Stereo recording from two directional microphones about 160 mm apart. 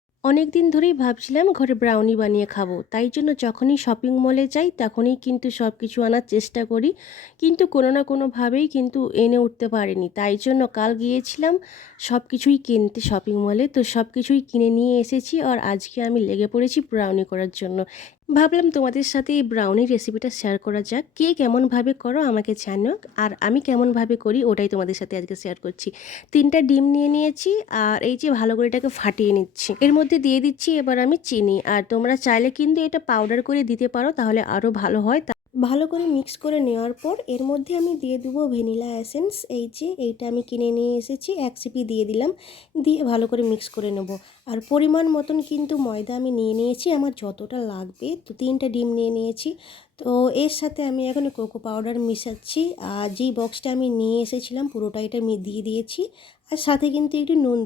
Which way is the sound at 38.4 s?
35° left (ahead or behind).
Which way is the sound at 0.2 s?
50° left (ahead or behind).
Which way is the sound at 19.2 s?
50° left (ahead or behind).